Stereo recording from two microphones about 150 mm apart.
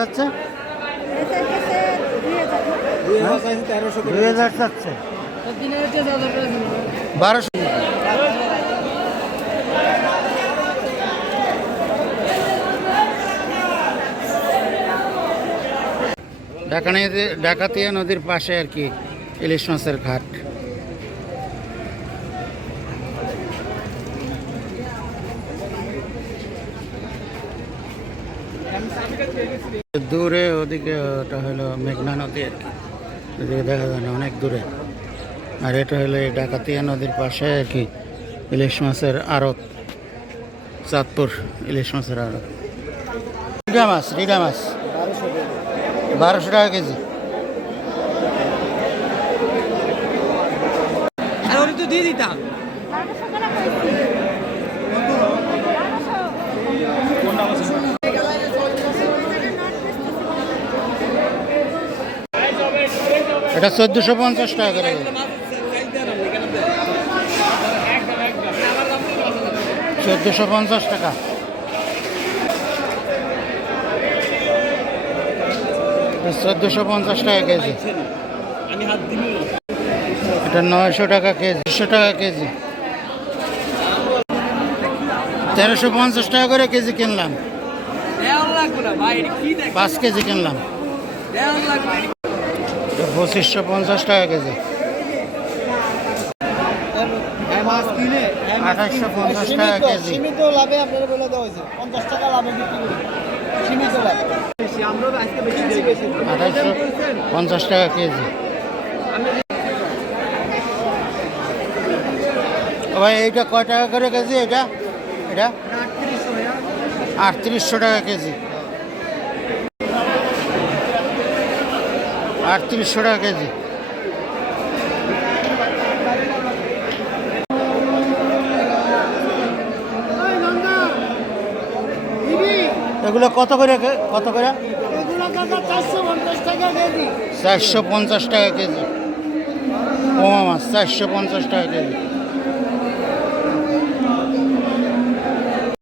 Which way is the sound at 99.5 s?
Centre (ahead or behind).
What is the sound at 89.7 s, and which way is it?
A man's voice, centre (ahead or behind).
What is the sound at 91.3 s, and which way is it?
A man's voice, 15° right (ahead or behind).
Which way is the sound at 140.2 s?
10° left (ahead or behind).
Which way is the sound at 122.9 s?
5° right (ahead or behind).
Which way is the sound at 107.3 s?
Centre (ahead or behind).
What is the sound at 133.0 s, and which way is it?
Speech, centre (ahead or behind).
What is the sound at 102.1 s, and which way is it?
Speech, 45° right (ahead or behind).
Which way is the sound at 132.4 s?
20° right (ahead or behind).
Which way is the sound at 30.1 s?
10° left (ahead or behind).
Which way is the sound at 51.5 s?
25° left (ahead or behind).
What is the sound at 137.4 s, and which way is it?
Speech, centre (ahead or behind).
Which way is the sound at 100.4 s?
55° right (ahead or behind).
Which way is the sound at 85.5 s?
Centre (ahead or behind).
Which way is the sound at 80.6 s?
5° left (ahead or behind).